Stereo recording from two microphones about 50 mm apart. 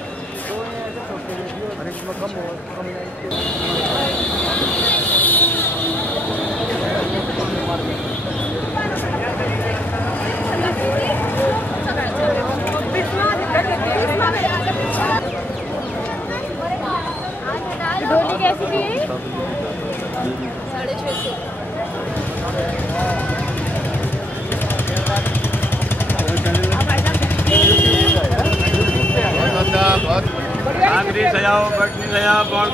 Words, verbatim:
डोली कैसी भी है? साढ़े छः सौ। आखिरी सजाओ बटनी सजाओ बहुत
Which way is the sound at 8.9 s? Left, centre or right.
Left.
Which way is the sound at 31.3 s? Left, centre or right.
Centre.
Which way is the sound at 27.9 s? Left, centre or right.
Left.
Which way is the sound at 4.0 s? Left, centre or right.
Left.